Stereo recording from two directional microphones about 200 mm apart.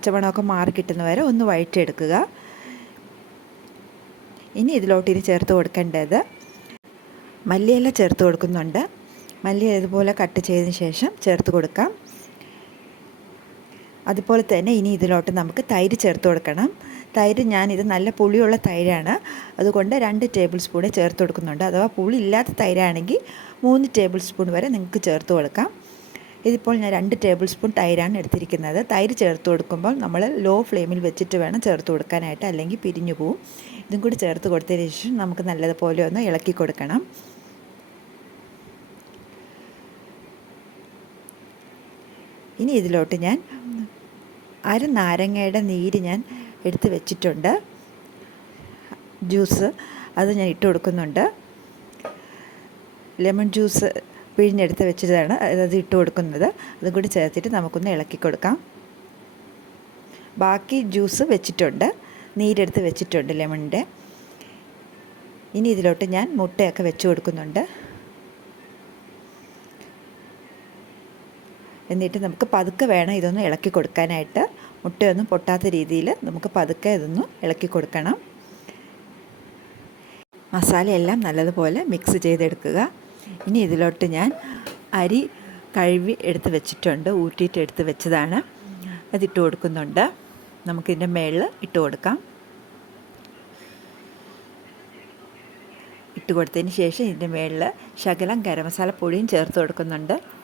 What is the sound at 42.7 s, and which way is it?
Speech, 40° right (ahead or behind).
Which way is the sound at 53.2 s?
40° right (ahead or behind).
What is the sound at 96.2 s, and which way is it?
Speech, 35° right (ahead or behind).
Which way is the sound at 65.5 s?
40° right (ahead or behind).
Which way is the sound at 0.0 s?
40° right (ahead or behind).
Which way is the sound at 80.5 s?
40° right (ahead or behind).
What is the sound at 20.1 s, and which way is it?
A woman's voice, 40° right (ahead or behind).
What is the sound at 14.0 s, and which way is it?
A woman's voice, 40° right (ahead or behind).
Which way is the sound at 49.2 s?
40° right (ahead or behind).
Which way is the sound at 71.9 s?
40° right (ahead or behind).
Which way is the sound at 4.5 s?
40° right (ahead or behind).